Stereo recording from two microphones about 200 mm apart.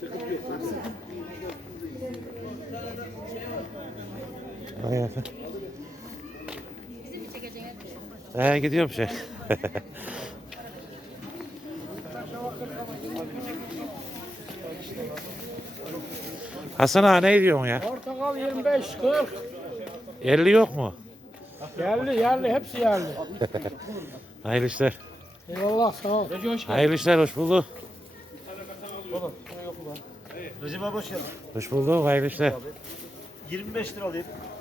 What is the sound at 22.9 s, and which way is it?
Speech, 20° right (ahead or behind).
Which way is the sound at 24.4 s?
5° right (ahead or behind).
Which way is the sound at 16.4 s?
Centre (ahead or behind).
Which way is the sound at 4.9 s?
15° right (ahead or behind).